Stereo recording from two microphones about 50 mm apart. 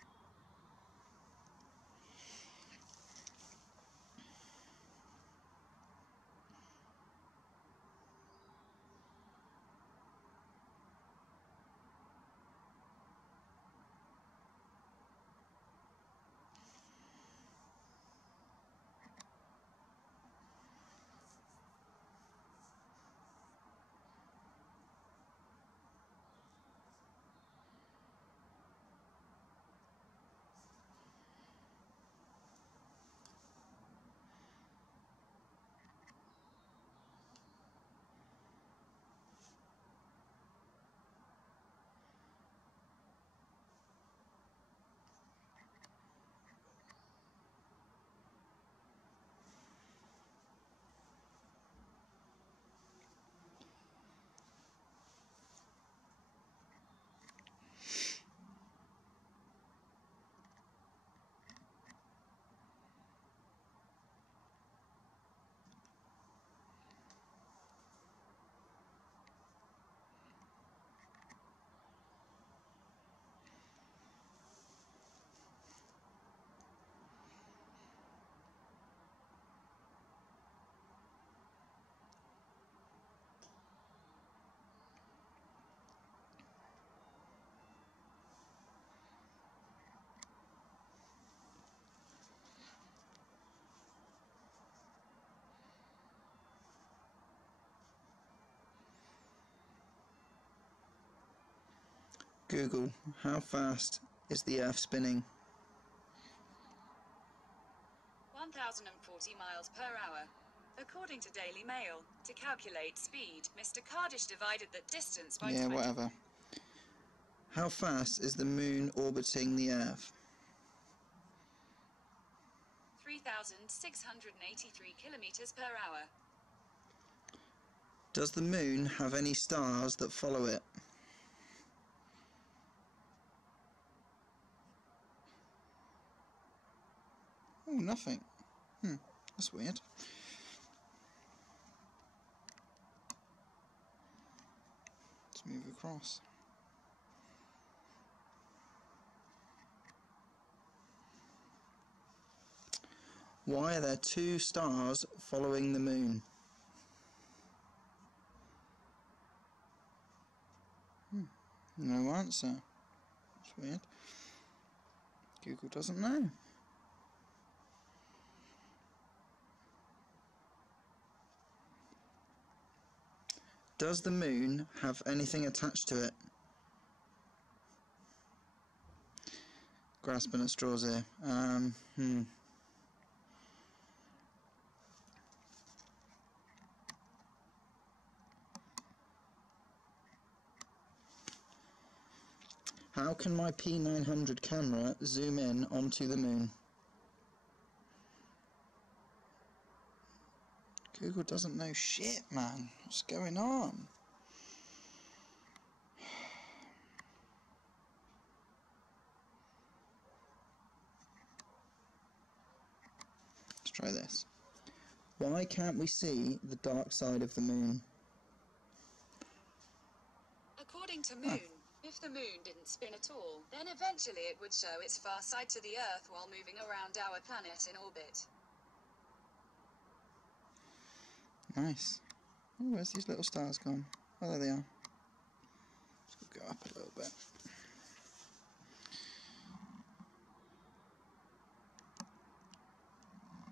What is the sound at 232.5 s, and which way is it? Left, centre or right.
Speech, centre.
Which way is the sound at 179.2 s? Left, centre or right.
Centre.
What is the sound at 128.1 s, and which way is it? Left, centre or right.
Speech, centre.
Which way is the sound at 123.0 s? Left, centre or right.
Centre.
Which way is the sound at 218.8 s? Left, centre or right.
Centre.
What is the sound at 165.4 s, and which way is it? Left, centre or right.
Speech, centre.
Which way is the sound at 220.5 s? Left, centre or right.
Centre.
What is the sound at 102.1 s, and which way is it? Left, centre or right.
Speech, centre.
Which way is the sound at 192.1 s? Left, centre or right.
Centre.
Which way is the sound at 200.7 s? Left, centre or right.
Centre.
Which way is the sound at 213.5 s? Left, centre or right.
Centre.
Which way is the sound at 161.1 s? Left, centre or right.
Centre.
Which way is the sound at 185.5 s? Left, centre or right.
Centre.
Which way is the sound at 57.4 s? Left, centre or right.
Centre.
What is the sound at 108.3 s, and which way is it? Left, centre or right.
Speech, centre.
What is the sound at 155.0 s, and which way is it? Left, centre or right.
Speech, centre.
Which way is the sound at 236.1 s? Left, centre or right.
Centre.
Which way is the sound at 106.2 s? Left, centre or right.
Centre.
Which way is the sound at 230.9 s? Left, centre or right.
Centre.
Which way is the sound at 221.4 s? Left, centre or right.
Centre.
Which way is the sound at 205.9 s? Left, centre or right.
Centre.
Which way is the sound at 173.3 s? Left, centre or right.
Centre.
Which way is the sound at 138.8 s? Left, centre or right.
Centre.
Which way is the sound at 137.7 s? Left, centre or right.
Centre.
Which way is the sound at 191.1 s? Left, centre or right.
Centre.